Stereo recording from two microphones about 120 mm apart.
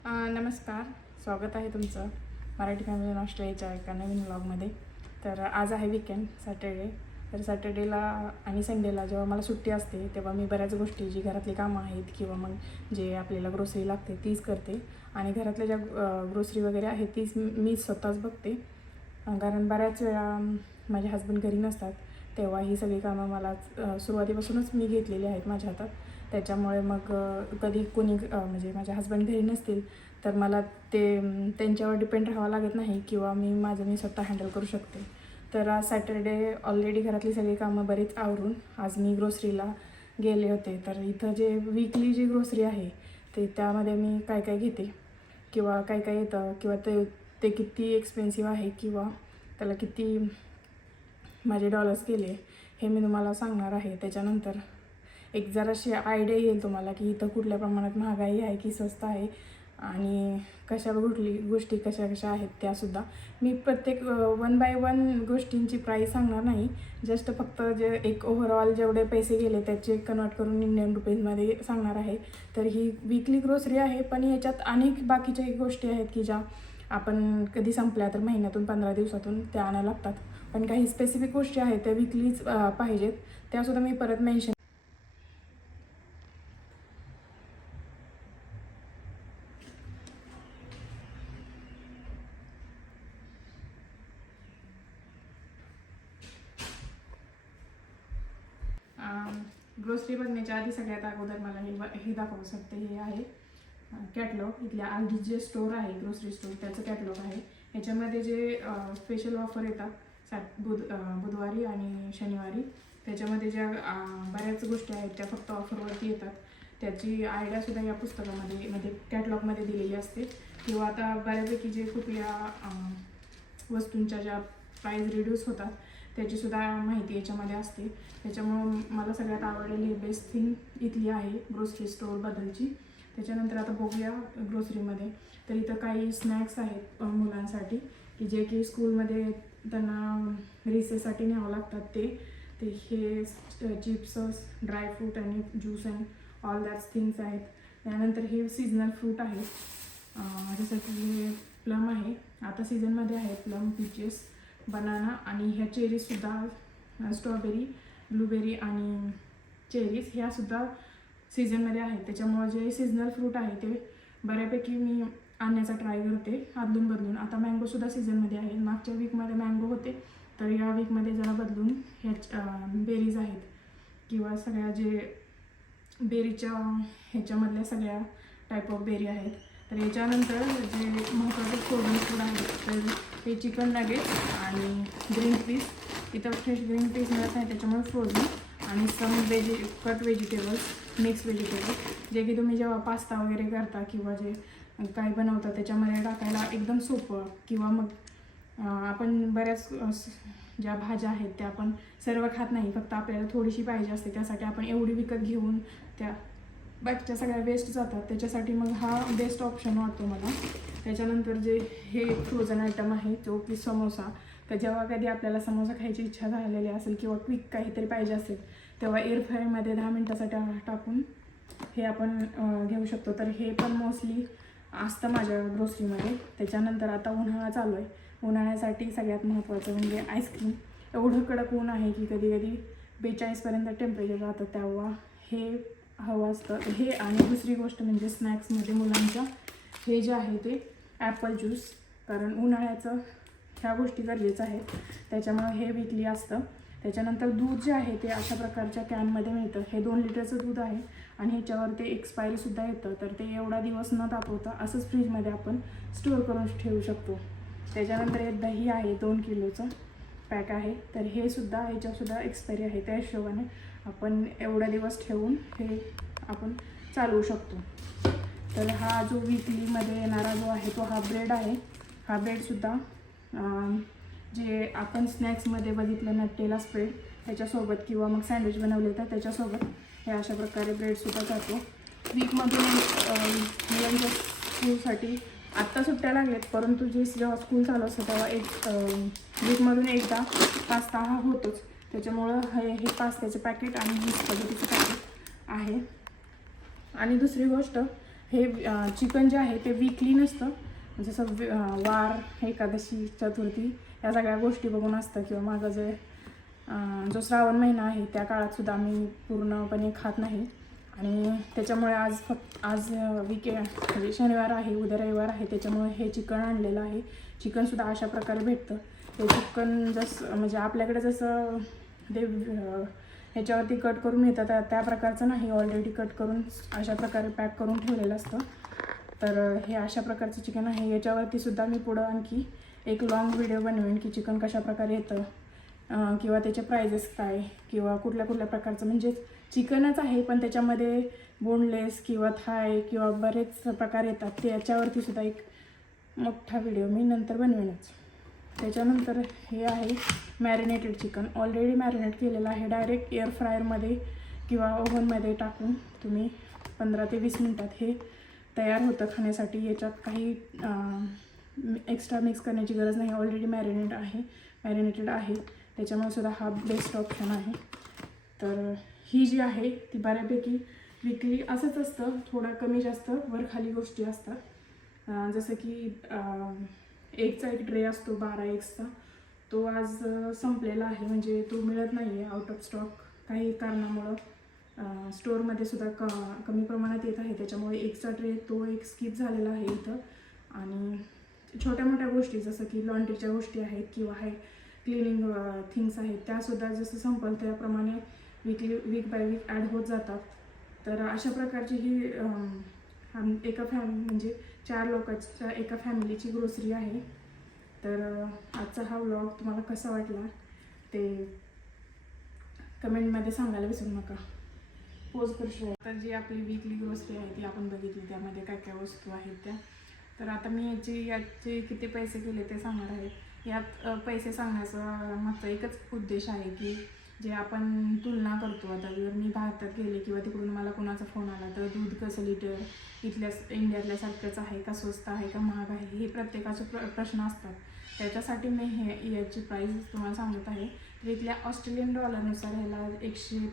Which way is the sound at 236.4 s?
5° right (ahead or behind).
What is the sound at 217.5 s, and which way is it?
Speech, 10° right (ahead or behind).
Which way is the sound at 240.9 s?
15° right (ahead or behind).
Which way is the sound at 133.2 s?
5° right (ahead or behind).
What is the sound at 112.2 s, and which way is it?
Speech, 5° right (ahead or behind).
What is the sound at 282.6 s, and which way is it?
Speech, centre (ahead or behind).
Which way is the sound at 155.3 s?
10° right (ahead or behind).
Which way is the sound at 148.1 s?
15° right (ahead or behind).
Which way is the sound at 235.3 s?
15° right (ahead or behind).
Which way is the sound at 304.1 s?
5° right (ahead or behind).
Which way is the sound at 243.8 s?
25° right (ahead or behind).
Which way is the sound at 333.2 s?
30° right (ahead or behind).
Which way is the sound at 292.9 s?
5° right (ahead or behind).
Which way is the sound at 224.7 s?
10° right (ahead or behind).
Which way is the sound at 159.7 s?
5° right (ahead or behind).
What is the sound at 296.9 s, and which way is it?
Speech, 5° right (ahead or behind).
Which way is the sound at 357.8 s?
5° right (ahead or behind).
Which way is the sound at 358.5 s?
5° right (ahead or behind).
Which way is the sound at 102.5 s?
10° right (ahead or behind).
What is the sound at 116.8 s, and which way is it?
A woman's voice, 5° right (ahead or behind).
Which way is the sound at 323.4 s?
5° right (ahead or behind).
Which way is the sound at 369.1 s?
5° right (ahead or behind).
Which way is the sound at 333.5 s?
5° right (ahead or behind).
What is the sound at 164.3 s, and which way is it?
A woman's voice, 5° right (ahead or behind).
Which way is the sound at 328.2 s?
25° right (ahead or behind).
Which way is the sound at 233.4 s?
10° right (ahead or behind).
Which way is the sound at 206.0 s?
5° right (ahead or behind).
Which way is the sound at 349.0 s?
5° right (ahead or behind).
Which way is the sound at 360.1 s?
10° right (ahead or behind).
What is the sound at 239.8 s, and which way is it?
A woman's voice, 30° right (ahead or behind).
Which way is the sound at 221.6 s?
15° right (ahead or behind).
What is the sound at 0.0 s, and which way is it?
A woman's voice, 5° right (ahead or behind).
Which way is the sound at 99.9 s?
5° right (ahead or behind).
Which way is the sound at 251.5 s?
10° right (ahead or behind).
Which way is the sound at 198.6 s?
5° right (ahead or behind).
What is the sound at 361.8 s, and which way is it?
Speech, 5° right (ahead or behind).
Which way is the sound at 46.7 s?
10° right (ahead or behind).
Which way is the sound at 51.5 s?
10° right (ahead or behind).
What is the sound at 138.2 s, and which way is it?
Speech, 15° right (ahead or behind).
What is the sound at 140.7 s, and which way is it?
A woman's voice, 15° right (ahead or behind).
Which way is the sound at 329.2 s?
5° right (ahead or behind).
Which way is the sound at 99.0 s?
10° right (ahead or behind).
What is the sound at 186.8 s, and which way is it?
Speech, centre (ahead or behind).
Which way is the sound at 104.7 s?
10° right (ahead or behind).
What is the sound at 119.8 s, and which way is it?
A woman's voice, 5° right (ahead or behind).